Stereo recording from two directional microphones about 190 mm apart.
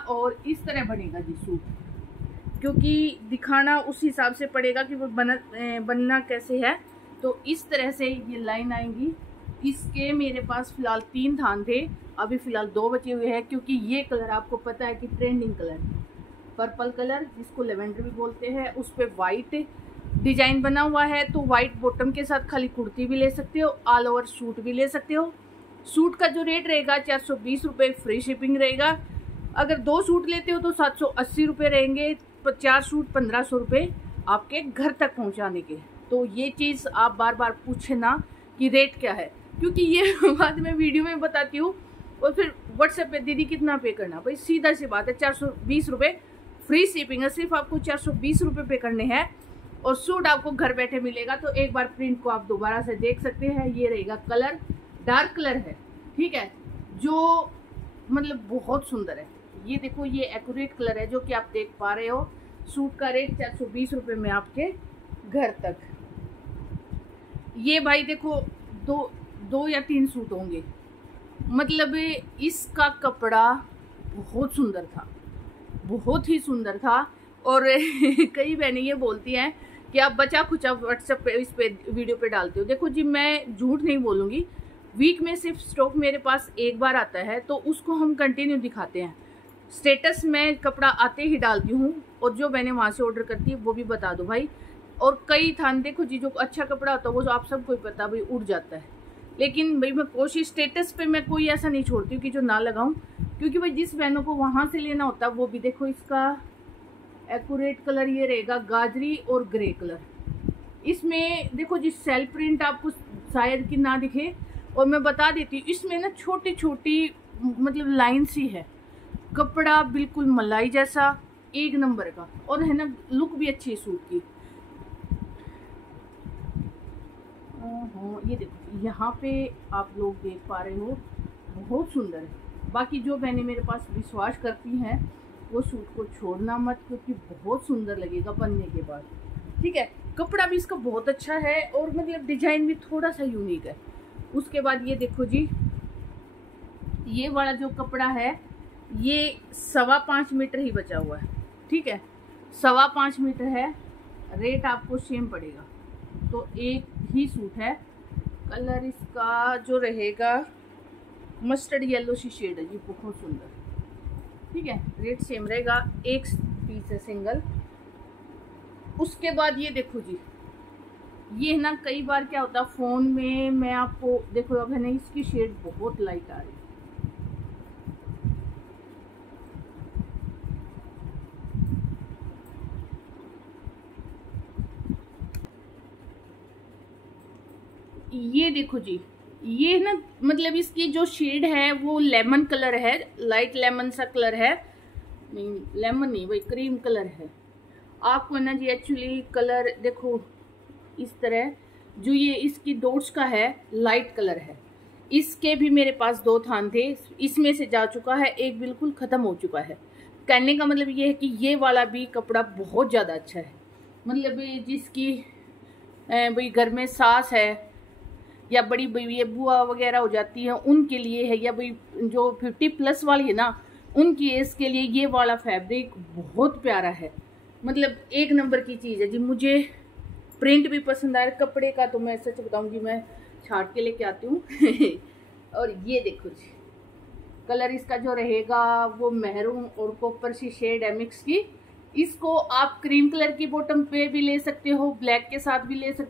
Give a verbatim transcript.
और इस तरह बनेगा जी सूप, क्योंकि दिखाना उस हिसाब से पड़ेगा कि वो बना बनना कैसे है। तो इस तरह से ये लाइन आएंगी। इसके मेरे पास फ़िलहाल तीन थान थे, अभी फ़िलहाल दो बचे हुए हैं, क्योंकि ये कलर आपको पता है कि ट्रेंडिंग कलर पर्पल कलर जिसको लेवेंडर भी बोलते हैं, उस पर वाइट डिजाइन बना हुआ है। तो वाइट बॉटम के साथ खाली कुर्ती भी ले सकते हो, ऑल ओवर सूट भी ले सकते हो। सूट का जो रेट रहेगा चार सौ बीस रुपये, फ्री शिपिंग रहेगा। अगर दो सूट लेते हो तो सात सौ अस्सी रुपये रहेंगे, चार सूट पंद्रह सौ रुपये आपके घर तक पहुंचाने के। तो ये चीज़ आप बार बार पूछना कि रेट क्या है, क्योंकि ये बाद में वीडियो में बताती हूँ और फिर व्हाट्सएप पे दीदी कितना पे करना। भाई सीधा सी बात है, चार सौ बीस रुपये फ्री शिपिंग है, सिर्फ आपको चार सौ बीस रुपये पे करने हैं और सूट आपको घर बैठे मिलेगा। तो एक बार प्रिंट को आप दोबारा से देख सकते हैं। ये रहेगा कलर, डार्क कलर है, ठीक है, जो मतलब बहुत सुंदर है। ये देखो, ये एक्यूरेट कलर है जो कि आप देख पा रहे हो। सूट का रेट चार सौ बीस रुपये में आपके घर तक। ये भाई देखो, दो दो या तीन सूट होंगे, मतलब इसका कपड़ा बहुत सुंदर था, बहुत ही सुंदर था। और कई बहनें ये बोलती हैं कि आप बचा खुचा व्हाट्सएप पे इस पे वीडियो पे डालते हो। देखो जी, मैं झूठ नहीं बोलूँगी, वीक में सिर्फ स्टॉक मेरे पास एक बार आता है, तो उसको हम कंटिन्यू दिखाते हैं। स्टेटस में कपड़ा आते ही डालती हूँ, और जो मैंने वहाँ से ऑर्डर करती है वो भी बता दो भाई। और कई थान देखो जी, जो अच्छा कपड़ा होता है वो जो आप सबको पता भाई उड़ जाता है, लेकिन भाई मैं कोशिश स्टेटस पे मैं कोई ऐसा नहीं छोड़ती हूँ कि जो ना लगाऊँ, क्योंकि भाई जिस बहनों को वहाँ से लेना होता है वो भी देखो। इसका एक्यूरेट कलर ये रहेगा गाजरी और ग्रे कलर। इसमें देखो जी, सेल प्रिंट आपको शायद कि ना दिखे, और मैं बता देती हूँ इसमें ना छोटी छोटी मतलब लाइन सी है। कपड़ा बिल्कुल मलाई जैसा एक नंबर का, और है ना लुक भी अच्छी है सूट की। ये देखो, यहाँ पे आप लोग देख पा रहे हो, बहुत सुंदर है। बाकी जो बहनें मेरे पास विश्वास करती हैं वो सूट को छोड़ना मत, क्योंकि बहुत सुंदर लगेगा बनने के बाद, ठीक है। कपड़ा भी इसका बहुत अच्छा है, और मतलब डिजाइन भी थोड़ा सा यूनिक है। उसके बाद ये देखो जी, ये वाला जो कपड़ा है ये सवा पाँच मीटर ही बचा हुआ है, ठीक है, सवा पाँच मीटर है। रेट आपको सेम पड़ेगा, तो एक ही सूट है। कलर इसका जो रहेगा मस्टर्ड येलो सी शेड है जी, बहुत सुंदर, ठीक है। रेट सेम रहेगा, एक पीस है सिंगल। उसके बाद ये देखो जी, ये ना कई बार क्या होता है फ़ोन में मैं आपको देखो, अब है ना इसकी शेड बहुत लाइट आ रही है, ये देखो जी, ये ना मतलब इसकी जो शेड है वो लेमन कलर है, लाइट लेमन सा कलर है, नहीं लेमन नहीं भाई क्रीम कलर है। आपको ना जी एक्चुअली कलर देखो इस तरह, जो ये इसकी डॉट्स का है लाइट कलर है। इसके भी मेरे पास दो थान थे, इसमें से जा चुका है, एक बिल्कुल ख़त्म हो चुका है। कहने का मतलब ये है कि ये वाला भी कपड़ा बहुत ज़्यादा अच्छा है। मतलब जिसकी भाई घर में सास है या बड़ी ये बुआ वगैरह हो जाती है उनके लिए है, या भाई जो फिफ्टी प्लस वाली है ना उनकी एज के लिए ये वाला फैब्रिक बहुत प्यारा है। मतलब एक नंबर की चीज़ है जी। मुझे प्रिंट भी पसंद आया, कपड़े का तो मैं सच बताऊंगी मैं छाट के लेके आती हूँ। और ये देखो जी, कलर इसका जो रहेगा वो मेहरून और कॉपर सी शेड है मिक्स की। इसको आप क्रीम कलर की बॉटम पे भी ले सकते हो, ब्लैक के साथ भी ले सकते हो।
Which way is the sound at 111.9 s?
Centre (ahead or behind).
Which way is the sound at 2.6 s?
10° left (ahead or behind).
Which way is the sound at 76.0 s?
Centre (ahead or behind).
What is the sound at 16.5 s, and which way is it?
Speech, 20° right (ahead or behind).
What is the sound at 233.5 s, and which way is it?
A woman's voice, centre (ahead or behind).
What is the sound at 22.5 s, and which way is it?
A woman's voice, 5° right (ahead or behind).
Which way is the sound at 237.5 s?
5° left (ahead or behind).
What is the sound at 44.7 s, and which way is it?
A woman's voice, centre (ahead or behind).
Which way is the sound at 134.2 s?
Centre (ahead or behind).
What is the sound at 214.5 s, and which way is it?
A man's voice, centre (ahead or behind).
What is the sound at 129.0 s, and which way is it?
A woman's voice, 5° left (ahead or behind).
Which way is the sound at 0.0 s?
Centre (ahead or behind).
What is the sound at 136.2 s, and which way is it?
A woman's voice, centre (ahead or behind).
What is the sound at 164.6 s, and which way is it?
A woman's voice, 5° right (ahead or behind).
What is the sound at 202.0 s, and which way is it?
A man's voice, centre (ahead or behind).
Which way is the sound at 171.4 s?
Centre (ahead or behind).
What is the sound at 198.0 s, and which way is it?
A woman's voice, 5° right (ahead or behind).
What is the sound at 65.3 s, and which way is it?
A woman's voice, 5° right (ahead or behind).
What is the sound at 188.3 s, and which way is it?
A woman's voice, 5° right (ahead or behind).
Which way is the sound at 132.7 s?
5° left (ahead or behind).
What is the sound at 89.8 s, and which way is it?
A woman's voice, centre (ahead or behind).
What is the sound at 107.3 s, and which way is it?
A woman's voice, centre (ahead or behind).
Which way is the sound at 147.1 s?
Centre (ahead or behind).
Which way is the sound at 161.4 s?
Centre (ahead or behind).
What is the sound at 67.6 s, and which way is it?
A woman's voice, centre (ahead or behind).